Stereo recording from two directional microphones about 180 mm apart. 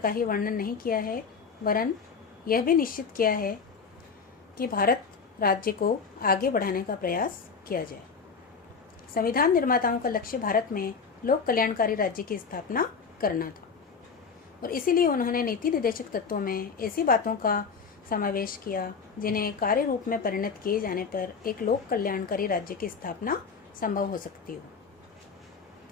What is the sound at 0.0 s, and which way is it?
A woman's voice, 50° left (ahead or behind).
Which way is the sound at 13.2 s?
55° left (ahead or behind).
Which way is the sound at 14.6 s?
50° left (ahead or behind).